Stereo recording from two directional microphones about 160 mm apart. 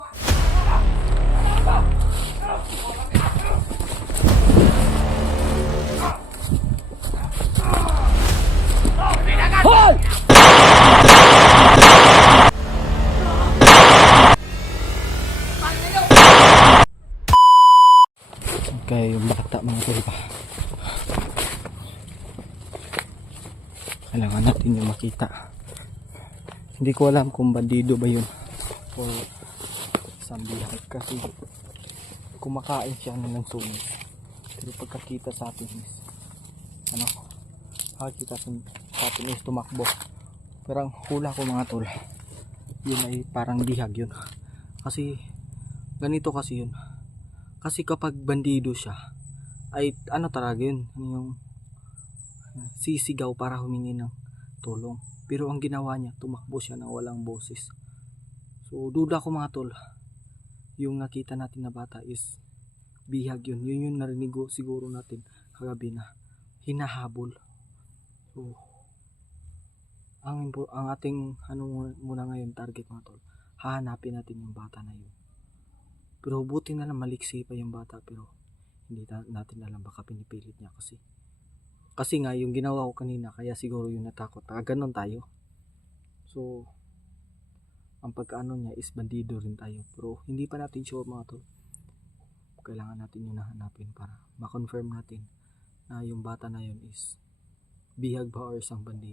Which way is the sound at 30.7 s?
10° left (ahead or behind).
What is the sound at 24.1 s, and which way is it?
Speech, 45° left (ahead or behind).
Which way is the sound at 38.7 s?
40° right (ahead or behind).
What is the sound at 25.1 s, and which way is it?
Speech, 20° left (ahead or behind).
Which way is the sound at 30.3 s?
Centre (ahead or behind).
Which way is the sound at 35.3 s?
10° left (ahead or behind).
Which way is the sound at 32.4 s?
5° left (ahead or behind).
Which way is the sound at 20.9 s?
30° left (ahead or behind).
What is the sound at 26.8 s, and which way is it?
Speech, 20° left (ahead or behind).